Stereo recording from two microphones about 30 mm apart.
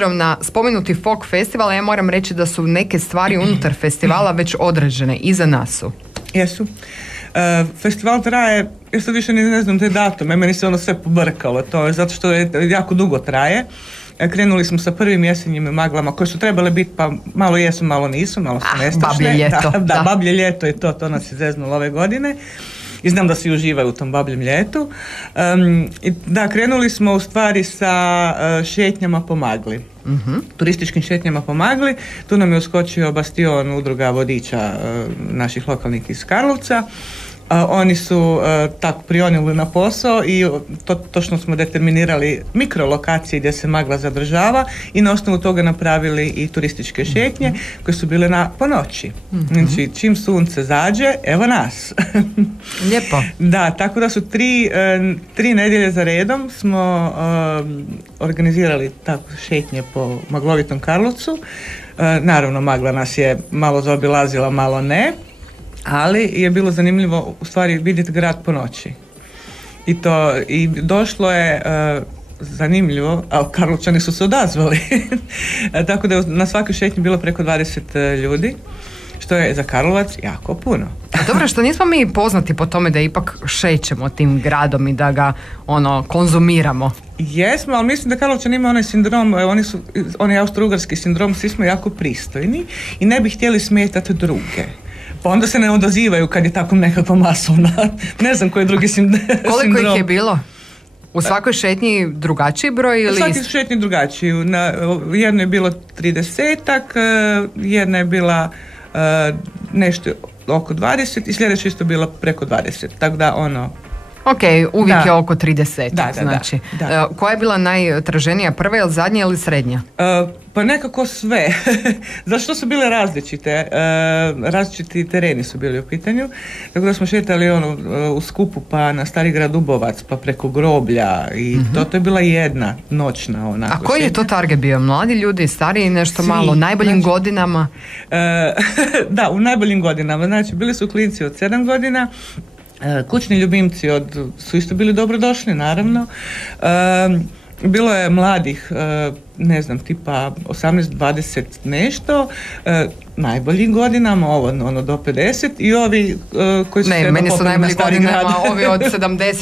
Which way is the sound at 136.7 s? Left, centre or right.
Centre.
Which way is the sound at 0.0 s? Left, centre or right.
Centre.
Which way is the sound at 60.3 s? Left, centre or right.
Centre.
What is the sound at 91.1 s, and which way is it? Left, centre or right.
Speech, centre.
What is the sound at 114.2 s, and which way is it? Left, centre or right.
A woman's voice, centre.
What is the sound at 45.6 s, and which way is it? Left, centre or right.
Speech, centre.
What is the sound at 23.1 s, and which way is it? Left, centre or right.
Speech, centre.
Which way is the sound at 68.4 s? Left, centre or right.
Centre.